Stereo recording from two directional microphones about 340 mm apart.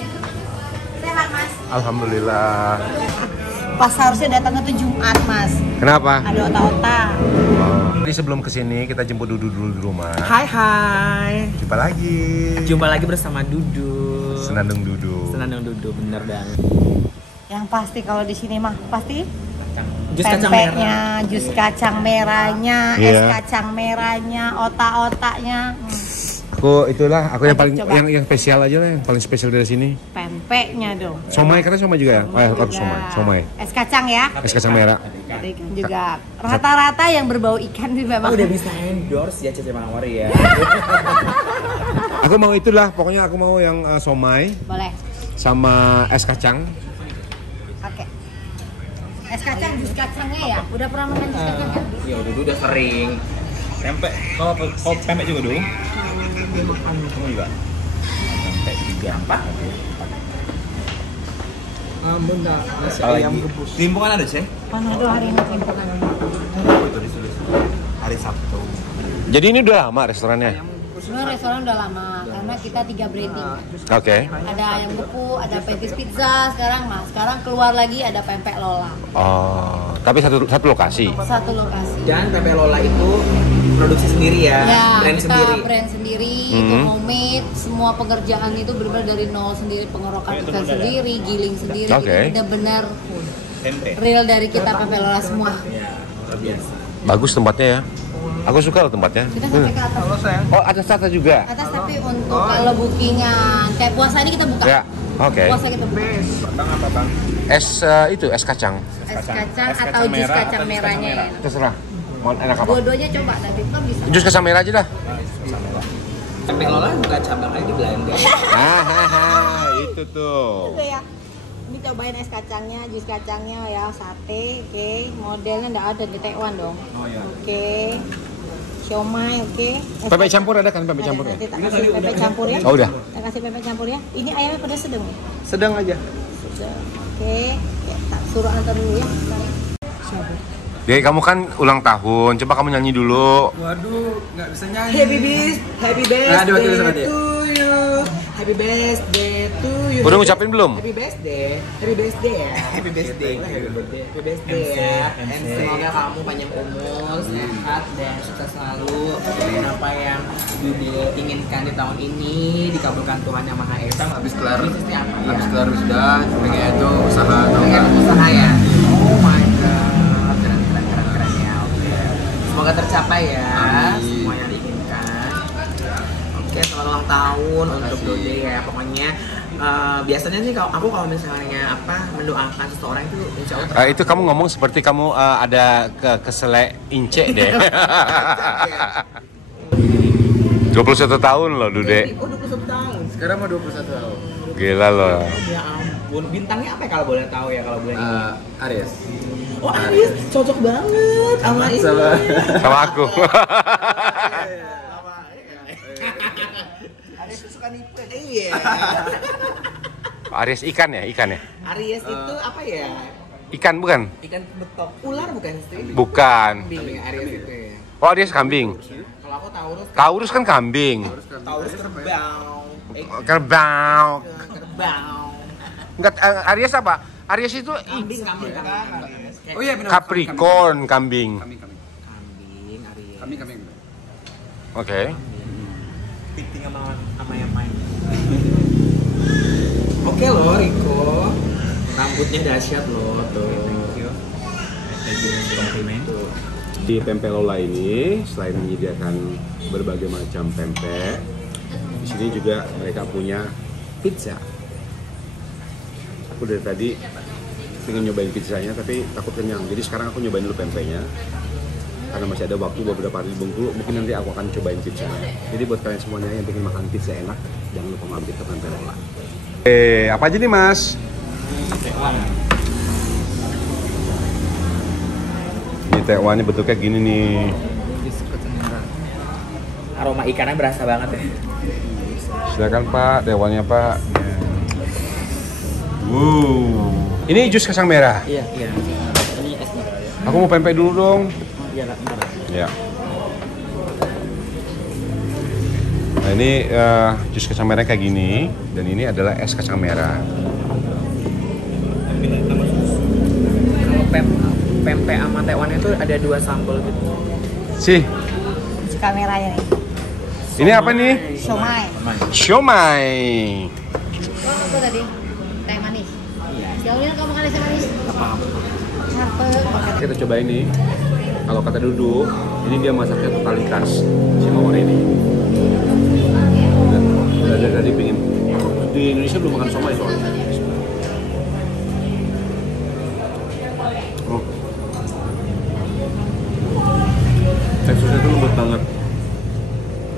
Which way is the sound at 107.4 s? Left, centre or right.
Centre.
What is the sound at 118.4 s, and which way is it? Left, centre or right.
Speech, left.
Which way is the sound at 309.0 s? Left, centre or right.
Centre.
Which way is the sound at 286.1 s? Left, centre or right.
Centre.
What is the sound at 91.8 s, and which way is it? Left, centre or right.
A woman's voice, left.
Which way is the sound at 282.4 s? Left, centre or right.
Centre.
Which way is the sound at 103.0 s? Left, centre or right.
Centre.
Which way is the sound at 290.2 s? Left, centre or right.
Centre.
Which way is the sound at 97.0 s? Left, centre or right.
Centre.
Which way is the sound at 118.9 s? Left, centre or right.
Centre.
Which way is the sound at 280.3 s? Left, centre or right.
Centre.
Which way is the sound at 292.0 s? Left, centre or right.
Centre.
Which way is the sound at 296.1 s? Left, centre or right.
Centre.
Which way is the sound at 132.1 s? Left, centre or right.
Centre.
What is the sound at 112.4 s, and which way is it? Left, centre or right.
A woman's voice, left.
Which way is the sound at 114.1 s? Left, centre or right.
Centre.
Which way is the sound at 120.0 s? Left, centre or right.
Left.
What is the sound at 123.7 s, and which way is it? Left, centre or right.
A woman's voice, centre.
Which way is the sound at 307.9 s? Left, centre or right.
Centre.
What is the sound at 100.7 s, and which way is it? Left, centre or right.
A woman's voice, left.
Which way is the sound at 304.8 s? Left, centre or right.
Centre.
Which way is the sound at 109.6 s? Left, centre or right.
Left.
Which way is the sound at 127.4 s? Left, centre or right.
Centre.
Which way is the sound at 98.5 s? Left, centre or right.
Left.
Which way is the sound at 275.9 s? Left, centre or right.
Centre.